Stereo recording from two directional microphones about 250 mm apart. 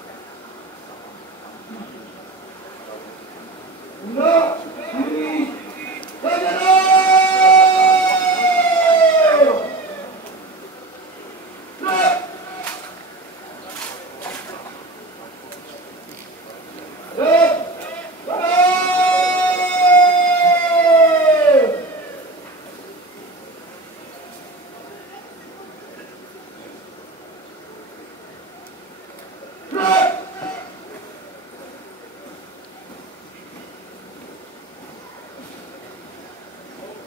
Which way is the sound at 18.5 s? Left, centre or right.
Centre.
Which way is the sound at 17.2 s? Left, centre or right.
Centre.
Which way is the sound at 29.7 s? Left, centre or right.
Centre.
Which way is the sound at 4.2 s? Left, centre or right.
Centre.